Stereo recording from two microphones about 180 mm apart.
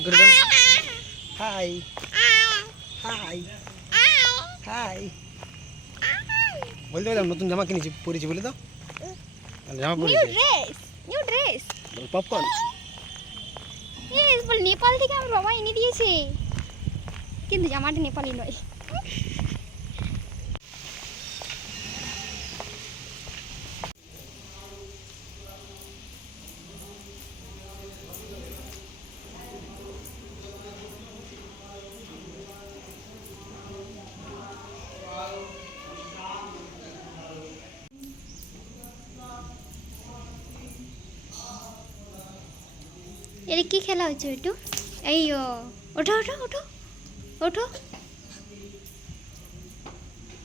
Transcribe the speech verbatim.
hi high high বলতে বললাম নতুন জামা কিনেছি পরেছি বলে দাও জামা পরেছি new dress new dress popcorn এই বল নেপাল থেকে আমার বাবা এনে দিয়েছে কিন্তু জামাটা নেপালি নয় এর কি খেলা হচ্ছে একটু এইও ওঠো ওঠো ওঠো ওঠো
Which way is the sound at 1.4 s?
Centre (ahead or behind).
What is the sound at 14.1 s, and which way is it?
Speech, 15° right (ahead or behind).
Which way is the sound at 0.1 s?
20° left (ahead or behind).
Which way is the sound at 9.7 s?
Centre (ahead or behind).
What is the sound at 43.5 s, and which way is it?
Speech, 10° left (ahead or behind).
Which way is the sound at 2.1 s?
10° left (ahead or behind).